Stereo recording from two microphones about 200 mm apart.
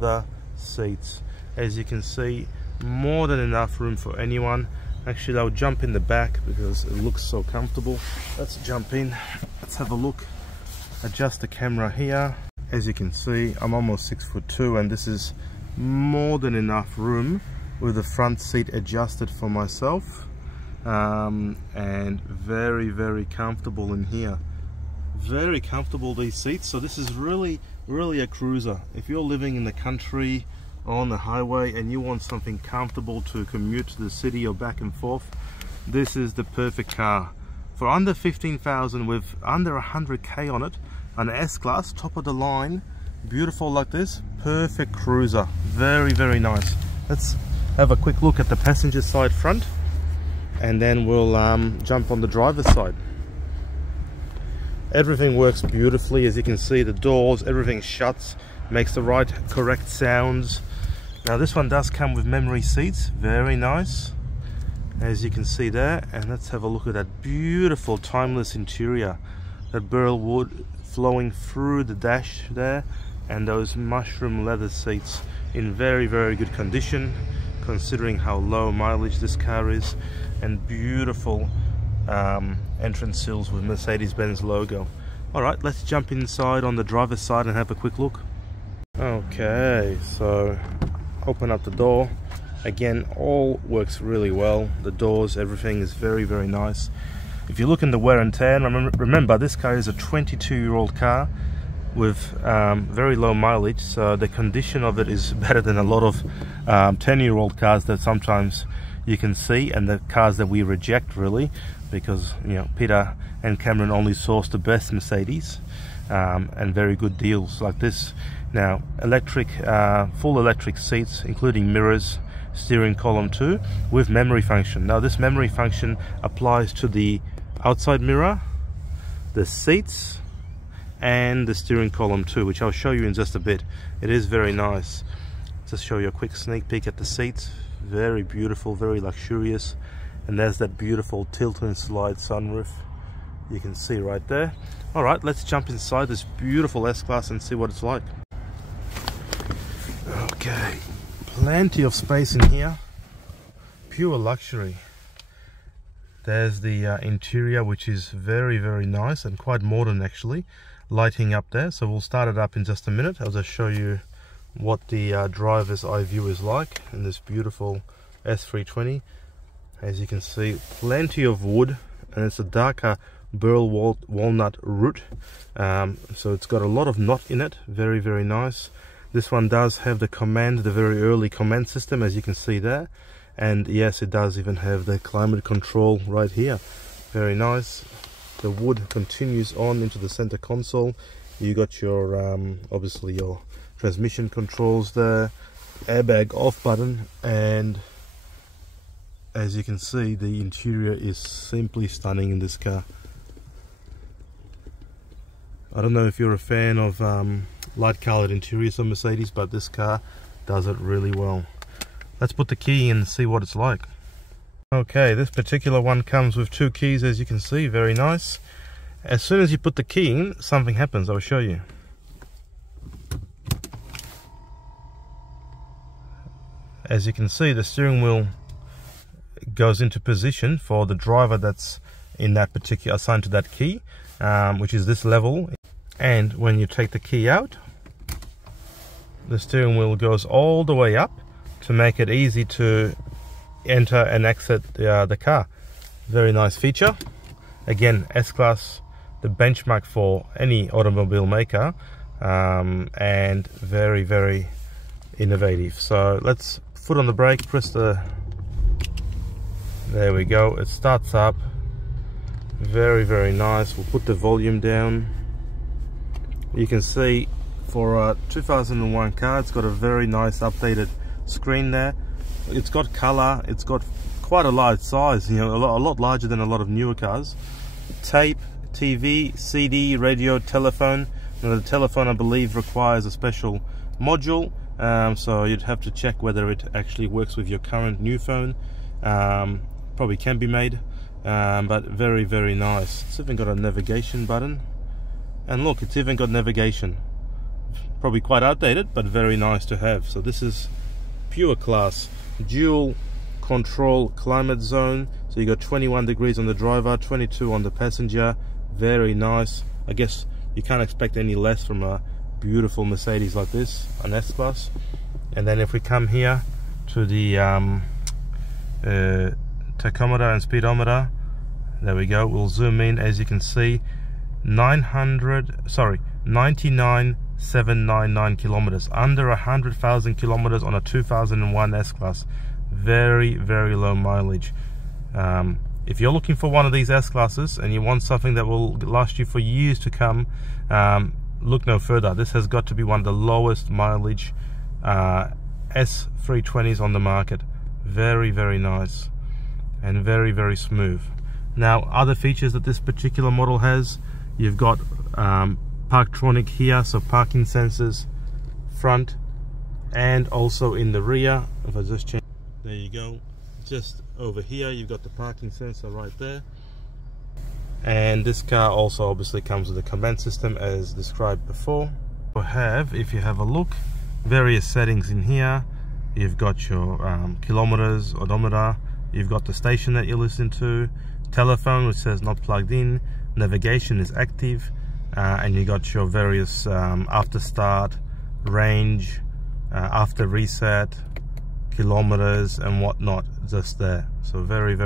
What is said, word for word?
the seats. As you can see, more than enough room for anyone. Actually, I'll jump in the back because it looks so comfortable. Let's jump in. Let's have a look. Adjust the camera here. As you can see, I'm almost six foot two, and this is more than enough room with the front seat adjusted for myself, um, and very very comfortable in here. Very comfortable, these seats. So this is really really a cruiser. If you're living in the country or on the highway and you want something comfortable to commute to the city or back and forth, this is the perfect car. For under fifteen thousand with under one hundred K on it, an S-Class, top of the line, beautiful like this, perfect cruiser. Very very nice. Let's have a quick look at the passenger side front, and then we'll um, jump on the driver's side. Everything works beautifully. As you can see, the doors, everything shuts, makes the right correct sounds. Now this one does come with memory seats, very nice, as you can see there. And let's have a look at that beautiful timeless interior, that burl wood flowing through the dash there, and those mushroom leather seats in very very good condition considering how low mileage this car is, and beautiful um, entrance sills with Mercedes-Benz logo. Alright, let's jump inside on the driver's side and have a quick look. Okay, so open up the door. Again, all works really well. The doors, everything is very very nice. If you look in the wear and tear, and remember this car is a twenty-two year old car with um, very low mileage, so the condition of it is better than a lot of um, ten year old cars that sometimes you can see, and the cars that we reject really, because you know Peter and Cameron only source the best Mercedes um, and very good deals like this. Now electric, uh, full electric seats including mirrors, steering column too, with memory function. Now this memory function applies to the outside mirror, the seats, and the steering column too, which I'll show you in just a bit. It is very nice. Just show you a quick sneak peek at the seats. Very beautiful, very luxurious, and there's that beautiful tilt and slide sunroof you can see right there. All right, let's jump inside this beautiful S-Class and see what it's like. Okay, plenty of space in here, pure luxury. There's the uh, interior, which is very very nice and quite modern actually, lighting up there. So we'll start it up in just a minute. I'll just show you what the uh, driver's eye view is like in this beautiful S three twenty. As you can see, plenty of wood, and it's a darker burl wal walnut root, um, so it's got a lot of knot in it. Very very nice. This one does have the command, the very early command system, as you can see there. And yes, it does even have the climate control right here. Very nice. The wood continues on into the center console. You got your um, obviously your transmission controls there, airbag off button, and As you can see, the interior is simply stunning in this car. I don't know if you're a fan of um, light colored interiors on Mercedes, but this car does it really well. Let's put the key in and see what it's like. Okay, this particular one comes with two keys, as you can see, very nice. As soon as you put the key in, something happens. I'll show you. As you can see, the steering wheel goes into position for the driver that's in that particular, assigned to that key, um, which is this level. And when you take the key out, the steering wheel goes all the way up to make it easy to enter and exit the, uh, the car. Very nice feature. Again, S-Class, the benchmark for any automobile maker, um, and very, very innovative. So let's foot on the brake, press the, there we go, it starts up. Very, very nice. We'll put the volume down. You can see for a two thousand one car, it's got a very nice updated screen there. It's got color, it's got quite a large size, you know, a lot, a lot larger than a lot of newer cars. Tape, T V, C D, radio, telephone. Now the telephone, I believe, requires a special module, um, so you'd have to check whether it actually works with your current new phone. Um, probably can be made, um, but very, very nice. It's even got a navigation button, and look, it's even got navigation. Probably quite outdated, but very nice to have. So this is pure class. Dual control climate zone, so you got twenty-one degrees on the driver, twenty-two on the passenger. Very nice. I guess you can't expect any less from a beautiful Mercedes like this, an S-Class. And then if we come here to the um, uh, tachometer and speedometer, there we go. We'll zoom in. As you can see, nine hundred, sorry, ninety-nine thousand seven hundred ninety-nine kilometers, under one hundred thousand kilometers on a two thousand one S-Class. Very, very low mileage. Um, if you're looking for one of these S-Classes and you want something that will last you for years to come, um, look no further. This has got to be one of the lowest mileage uh, S three twenties on the market. Very, very nice and very, very smooth. Now, other features that this particular model has, you've got um, Parktronic here, so parking sensors front and also in the rear. If I just change, there you go, just over here you've got the parking sensor right there. And this car also obviously comes with a command system as described before. You have, if you have a look, various settings in here. You've got your um, kilometers, odometer, you've got the station that you listen to, telephone which says not plugged in, navigation is active, uh, and you got your various um, after start, range, uh, after reset, kilometers and whatnot just there. So very, very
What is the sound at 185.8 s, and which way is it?
Speech, 25° right (ahead or behind).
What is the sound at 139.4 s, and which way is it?
Speech, 5° left (ahead or behind).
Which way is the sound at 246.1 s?
20° right (ahead or behind).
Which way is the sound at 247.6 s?
10° right (ahead or behind).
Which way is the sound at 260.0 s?
10° right (ahead or behind).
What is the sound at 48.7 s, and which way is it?
Speech, 15° left (ahead or behind).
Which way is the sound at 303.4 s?
20° right (ahead or behind).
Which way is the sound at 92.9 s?
5° right (ahead or behind).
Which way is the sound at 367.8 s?
35° right (ahead or behind).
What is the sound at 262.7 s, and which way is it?
Speech, 5° right (ahead or behind).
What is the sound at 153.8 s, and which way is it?
Speech, 15° right (ahead or behind).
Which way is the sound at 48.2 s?
5° right (ahead or behind).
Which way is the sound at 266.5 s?
10° right (ahead or behind).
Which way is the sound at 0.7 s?
15° right (ahead or behind).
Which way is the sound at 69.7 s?
5° right (ahead or behind).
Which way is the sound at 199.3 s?
Centre (ahead or behind).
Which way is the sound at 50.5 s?
35° left (ahead or behind).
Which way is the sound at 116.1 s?
5° right (ahead or behind).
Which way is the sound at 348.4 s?
10° right (ahead or behind).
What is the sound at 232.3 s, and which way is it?
A man's voice, 15° right (ahead or behind).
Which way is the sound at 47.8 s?
25° right (ahead or behind).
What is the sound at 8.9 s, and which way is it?
Speech, centre (ahead or behind).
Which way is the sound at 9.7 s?
15° left (ahead or behind).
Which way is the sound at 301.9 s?
20° right (ahead or behind).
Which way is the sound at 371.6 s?
15° right (ahead or behind).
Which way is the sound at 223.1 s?
10° right (ahead or behind).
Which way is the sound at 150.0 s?
5° right (ahead or behind).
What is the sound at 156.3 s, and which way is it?
Speech, 10° right (ahead or behind).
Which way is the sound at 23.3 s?
10° right (ahead or behind).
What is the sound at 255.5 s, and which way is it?
Speech, 10° right (ahead or behind).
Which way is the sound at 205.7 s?
55° left (ahead or behind).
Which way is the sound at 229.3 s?
5° right (ahead or behind).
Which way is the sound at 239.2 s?
5° right (ahead or behind).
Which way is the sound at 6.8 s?
15° left (ahead or behind).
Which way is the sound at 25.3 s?
30° right (ahead or behind).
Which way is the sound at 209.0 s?
25° left (ahead or behind).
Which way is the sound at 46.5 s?
5° right (ahead or behind).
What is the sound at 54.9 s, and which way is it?
Speech, 20° left (ahead or behind).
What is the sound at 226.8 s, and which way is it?
Speech, 5° right (ahead or behind).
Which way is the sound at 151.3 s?
25° right (ahead or behind).